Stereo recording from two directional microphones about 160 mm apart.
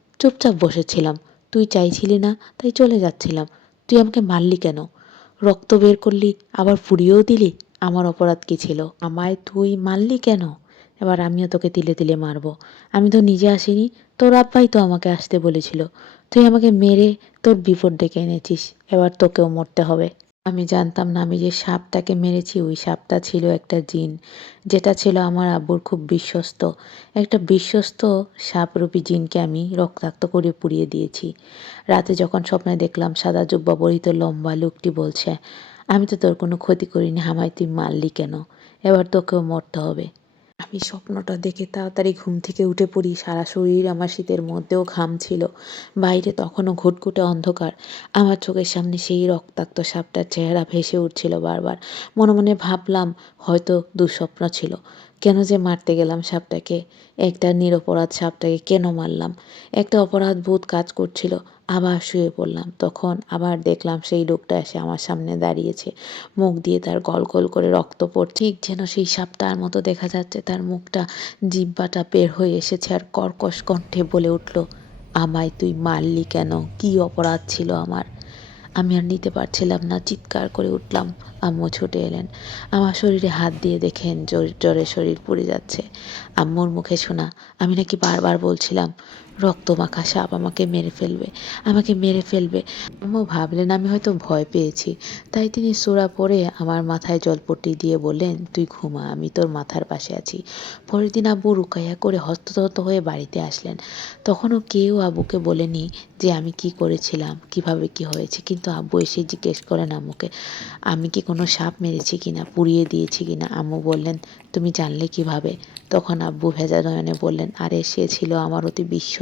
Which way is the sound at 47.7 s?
35° left (ahead or behind).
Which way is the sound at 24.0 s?
35° left (ahead or behind).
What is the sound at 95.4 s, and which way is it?
Speech, 30° left (ahead or behind).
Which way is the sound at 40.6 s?
20° left (ahead or behind).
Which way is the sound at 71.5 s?
30° left (ahead or behind).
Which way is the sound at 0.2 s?
40° left (ahead or behind).